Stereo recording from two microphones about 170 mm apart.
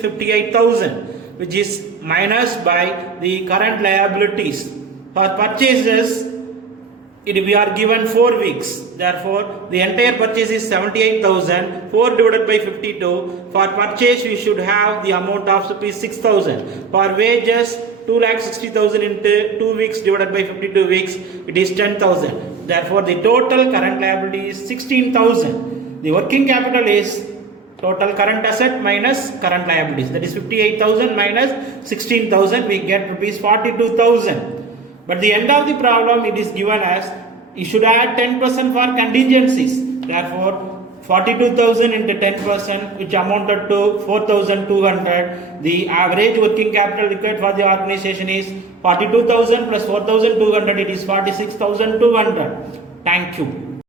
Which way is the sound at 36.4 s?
45° right (ahead or behind).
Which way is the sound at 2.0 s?
65° right (ahead or behind).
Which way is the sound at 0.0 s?
70° right (ahead or behind).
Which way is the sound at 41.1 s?
50° right (ahead or behind).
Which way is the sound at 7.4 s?
60° right (ahead or behind).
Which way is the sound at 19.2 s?
70° right (ahead or behind).